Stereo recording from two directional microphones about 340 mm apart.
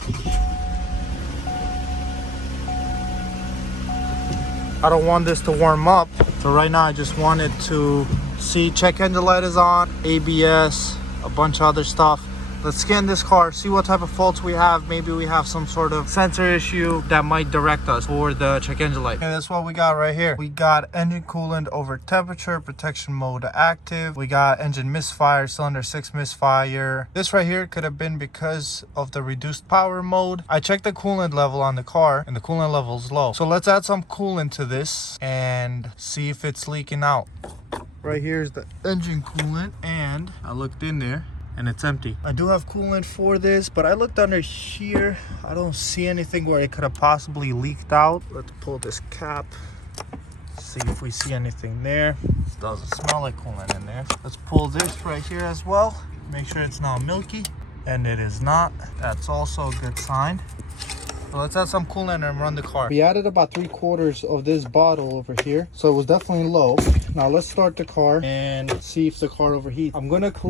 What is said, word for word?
I don't want this to warm up. So right now I just wanted to see check engine light is on, A B S, a bunch of other stuff. Let's scan this car, see what type of faults we have. Maybe we have some sort of sensor issue that might direct us for the check engine light. And that's what we got right here. We got engine coolant over temperature, protection mode active. We got engine misfire, cylinder six misfire. This right here could have been because of the reduced power mode. I checked the coolant level on the car and the coolant level is low. So let's add some coolant to this and see if it's leaking out. Right here is the engine coolant and I looked in there and it's empty. I do have coolant for this, but I looked under here. I don't see anything where it could have possibly leaked out. Let's pull this cap, see if we see anything there. It doesn't smell like coolant in there. Let's pull this right here as well. Make sure it's not milky, and it is not. That's also a good sign. So let's add some coolant and run the car. We added about three quarters of this bottle over here, so it was definitely low. Now let's start the car and see if the car overheats. I'm gonna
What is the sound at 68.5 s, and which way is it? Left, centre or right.
Speech, centre.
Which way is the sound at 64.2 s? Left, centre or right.
Right.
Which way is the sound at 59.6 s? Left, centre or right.
Centre.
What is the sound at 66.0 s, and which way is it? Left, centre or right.
Speech, centre.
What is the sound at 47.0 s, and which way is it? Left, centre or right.
Speech, centre.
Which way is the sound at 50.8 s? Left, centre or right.
Centre.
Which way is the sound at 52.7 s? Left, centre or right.
Centre.